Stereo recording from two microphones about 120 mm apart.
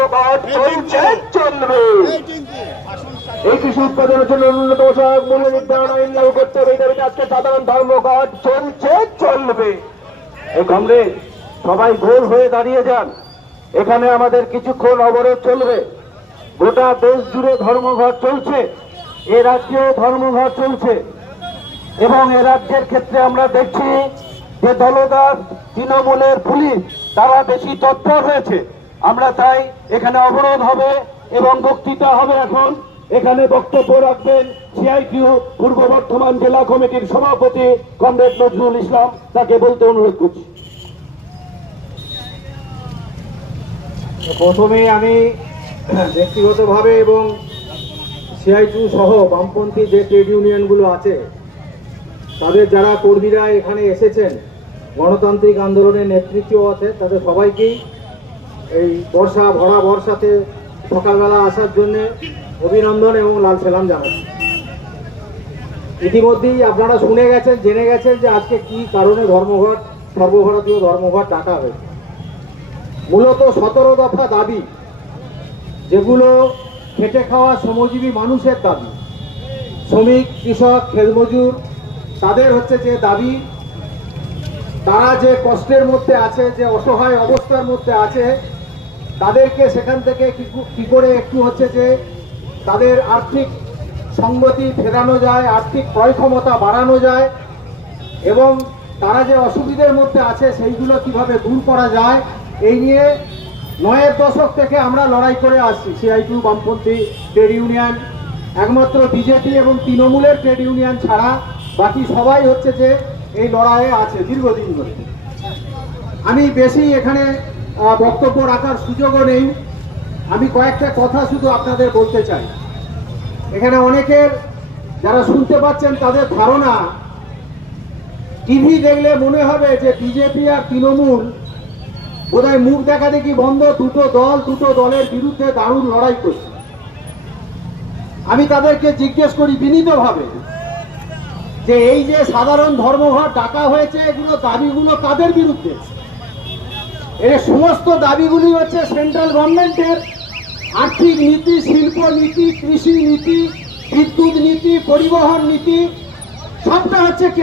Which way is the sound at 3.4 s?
40° left (ahead or behind).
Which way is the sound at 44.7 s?
70° left (ahead or behind).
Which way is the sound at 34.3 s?
55° left (ahead or behind).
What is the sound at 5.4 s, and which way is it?
A man's voice, 25° left (ahead or behind).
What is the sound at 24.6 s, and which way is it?
A man's voice, 25° left (ahead or behind).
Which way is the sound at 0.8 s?
25° left (ahead or behind).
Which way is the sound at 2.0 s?
45° left (ahead or behind).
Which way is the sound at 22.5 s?
20° left (ahead or behind).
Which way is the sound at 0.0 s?
20° left (ahead or behind).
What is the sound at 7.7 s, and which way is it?
A man's voice, 35° left (ahead or behind).